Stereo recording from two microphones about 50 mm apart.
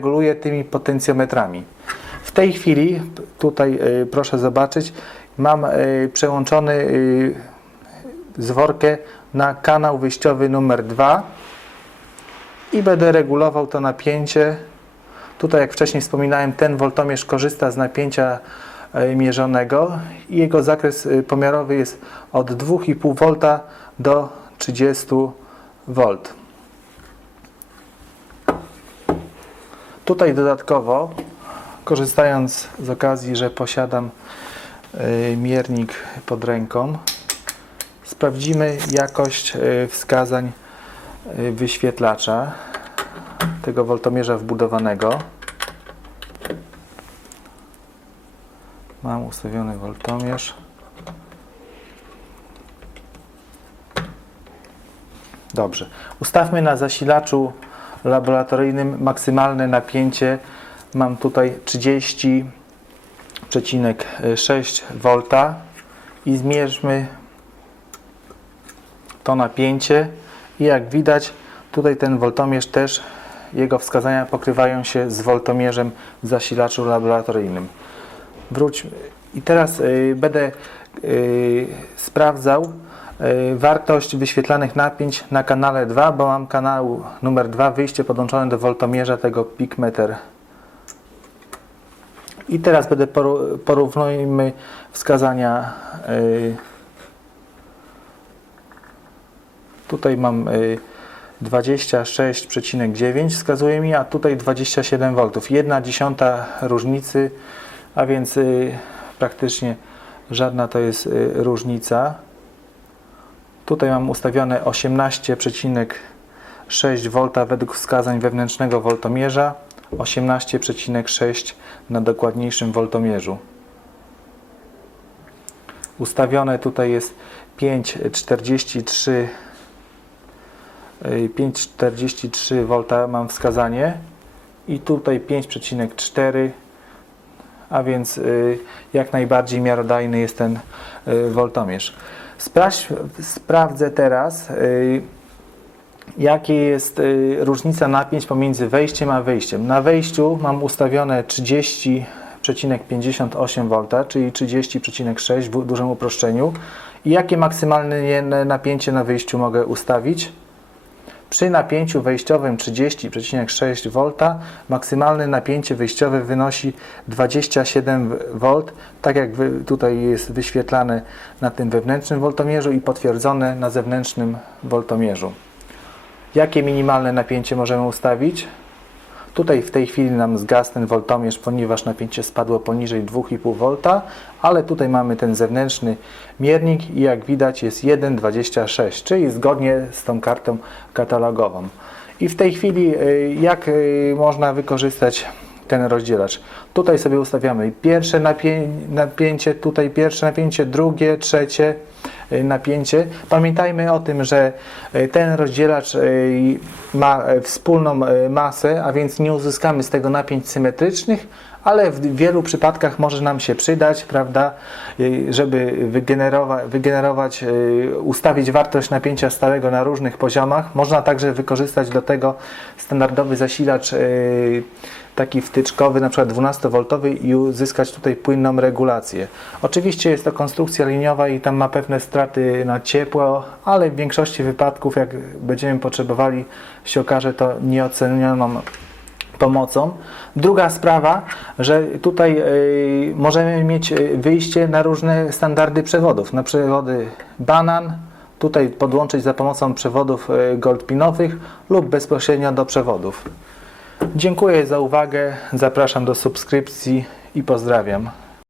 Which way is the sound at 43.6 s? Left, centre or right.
Left.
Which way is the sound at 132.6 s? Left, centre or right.
Centre.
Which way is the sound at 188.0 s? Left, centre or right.
Centre.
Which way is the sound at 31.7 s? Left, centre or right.
Left.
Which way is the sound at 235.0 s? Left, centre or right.
Left.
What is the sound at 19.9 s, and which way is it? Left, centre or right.
Speech, left.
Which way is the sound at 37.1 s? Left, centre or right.
Left.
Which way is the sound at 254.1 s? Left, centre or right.
Left.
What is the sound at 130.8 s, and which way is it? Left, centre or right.
Speech, centre.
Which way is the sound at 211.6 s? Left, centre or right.
Centre.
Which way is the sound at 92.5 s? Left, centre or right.
Left.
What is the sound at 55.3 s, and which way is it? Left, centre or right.
Speech, left.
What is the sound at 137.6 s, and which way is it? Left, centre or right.
Speech, centre.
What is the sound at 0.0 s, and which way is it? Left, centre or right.
Speech, centre.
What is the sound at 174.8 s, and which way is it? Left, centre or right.
Speech, left.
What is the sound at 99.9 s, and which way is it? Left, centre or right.
Speech, centre.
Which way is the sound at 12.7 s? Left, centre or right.
Centre.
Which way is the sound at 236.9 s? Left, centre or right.
Left.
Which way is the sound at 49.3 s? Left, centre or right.
Centre.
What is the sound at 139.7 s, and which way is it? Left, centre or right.
Speech, centre.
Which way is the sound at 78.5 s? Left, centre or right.
Left.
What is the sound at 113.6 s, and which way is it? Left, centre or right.
Speech, left.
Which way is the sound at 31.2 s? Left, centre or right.
Left.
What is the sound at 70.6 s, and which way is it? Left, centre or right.
Speech, left.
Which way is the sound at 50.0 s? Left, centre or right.
Left.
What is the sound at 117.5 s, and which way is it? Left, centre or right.
Speech, left.